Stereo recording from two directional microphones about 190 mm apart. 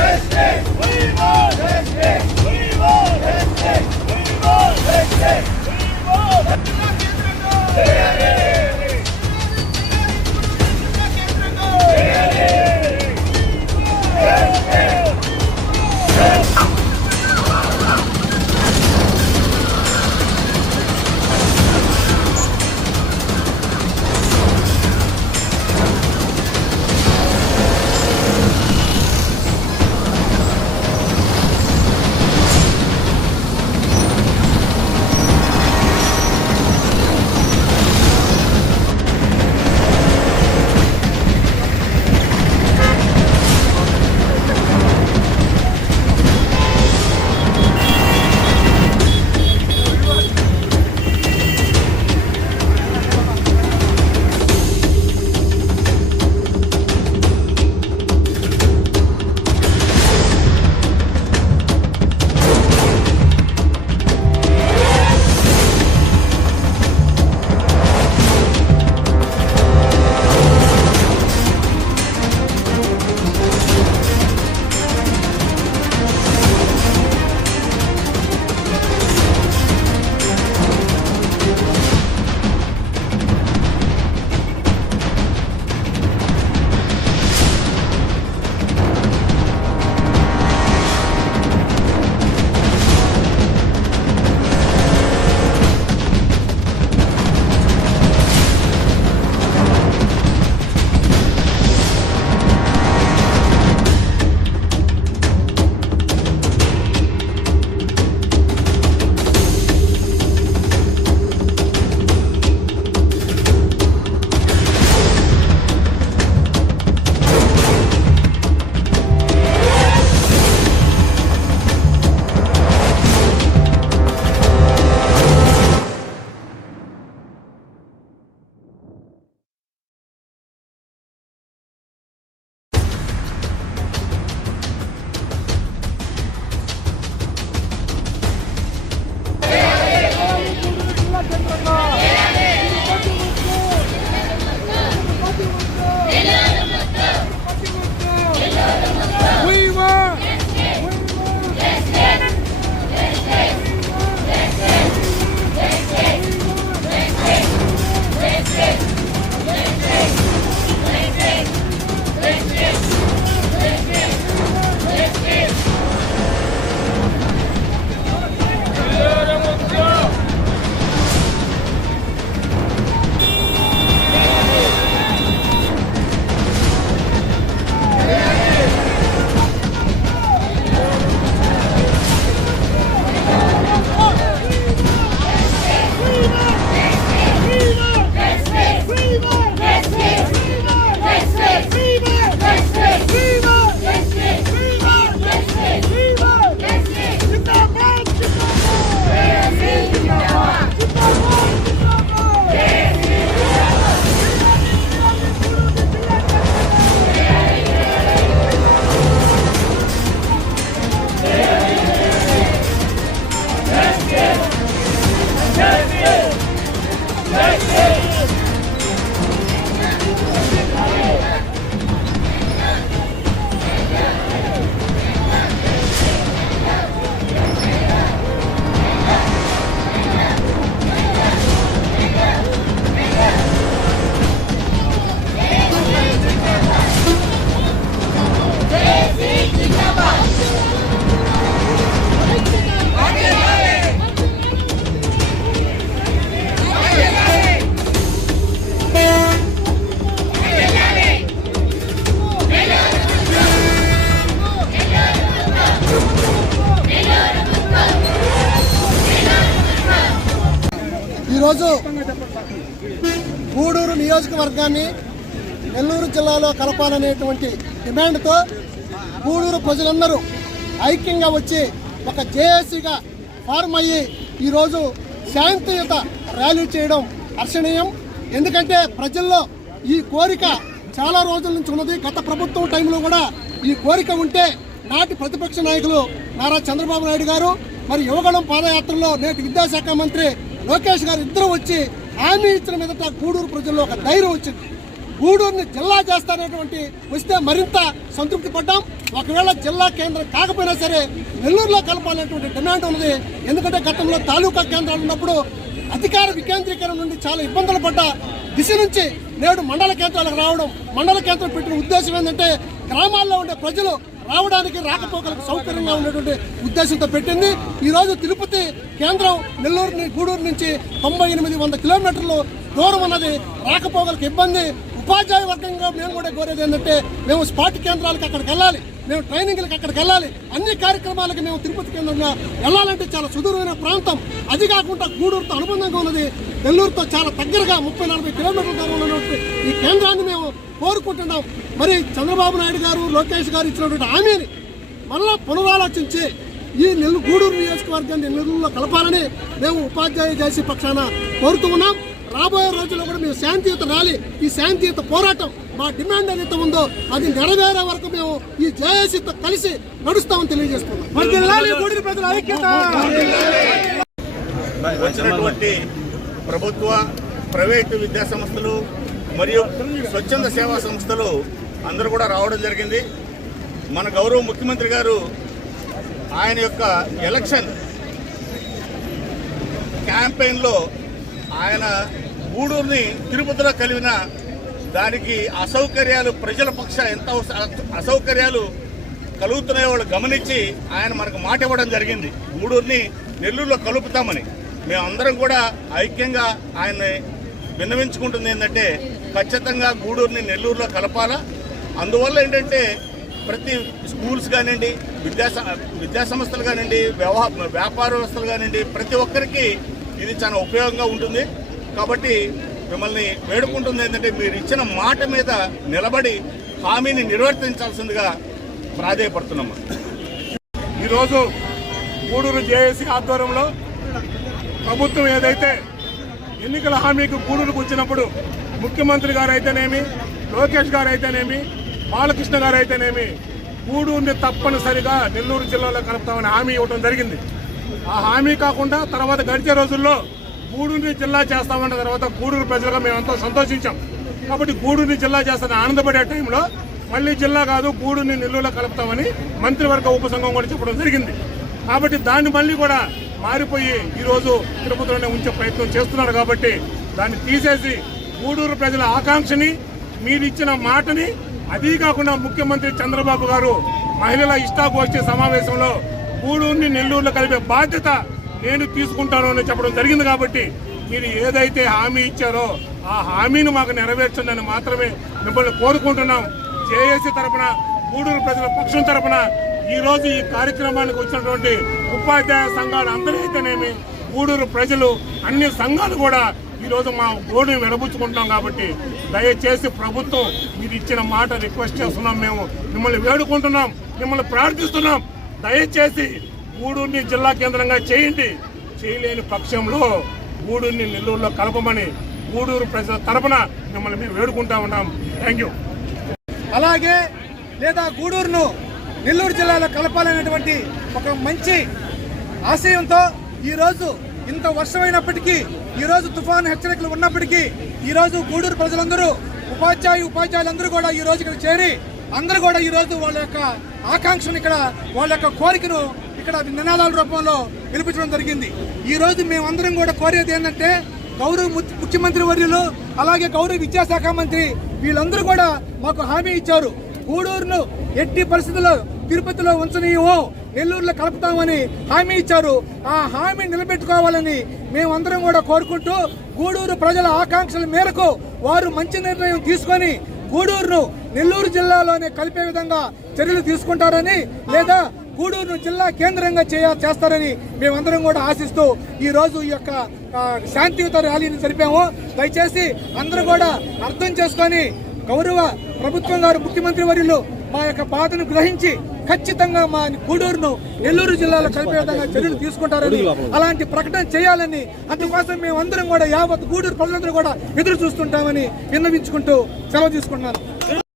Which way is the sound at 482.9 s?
25° right (ahead or behind).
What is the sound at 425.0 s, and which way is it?
Speech, 25° right (ahead or behind).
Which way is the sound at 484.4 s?
25° right (ahead or behind).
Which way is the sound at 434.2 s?
15° right (ahead or behind).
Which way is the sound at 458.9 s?
20° right (ahead or behind).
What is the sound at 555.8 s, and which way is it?
A man's voice, 15° right (ahead or behind).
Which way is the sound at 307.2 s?
10° right (ahead or behind).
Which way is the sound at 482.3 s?
20° right (ahead or behind).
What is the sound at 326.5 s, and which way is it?
Speech, 10° right (ahead or behind).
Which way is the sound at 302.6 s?
10° right (ahead or behind).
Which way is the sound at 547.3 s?
20° right (ahead or behind).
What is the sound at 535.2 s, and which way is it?
Speech, 5° left (ahead or behind).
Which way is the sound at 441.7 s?
25° right (ahead or behind).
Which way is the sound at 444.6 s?
15° right (ahead or behind).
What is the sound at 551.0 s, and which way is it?
A man's voice, 15° right (ahead or behind).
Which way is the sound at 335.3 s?
10° right (ahead or behind).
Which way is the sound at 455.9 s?
15° right (ahead or behind).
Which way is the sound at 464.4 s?
25° right (ahead or behind).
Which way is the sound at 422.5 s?
25° right (ahead or behind).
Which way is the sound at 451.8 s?
15° right (ahead or behind).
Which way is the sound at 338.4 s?
15° right (ahead or behind).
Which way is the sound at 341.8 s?
15° right (ahead or behind).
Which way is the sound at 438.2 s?
20° right (ahead or behind).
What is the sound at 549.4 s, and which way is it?
A man's voice, 15° right (ahead or behind).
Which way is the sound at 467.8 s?
25° right (ahead or behind).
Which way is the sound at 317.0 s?
10° right (ahead or behind).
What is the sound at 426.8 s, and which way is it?
Speech, 25° right (ahead or behind).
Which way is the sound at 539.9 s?
15° right (ahead or behind).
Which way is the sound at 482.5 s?
5° right (ahead or behind).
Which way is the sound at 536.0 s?
25° right (ahead or behind).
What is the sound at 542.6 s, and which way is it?
A man's voice, 15° right (ahead or behind).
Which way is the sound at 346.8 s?
10° right (ahead or behind).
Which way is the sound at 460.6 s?
15° right (ahead or behind).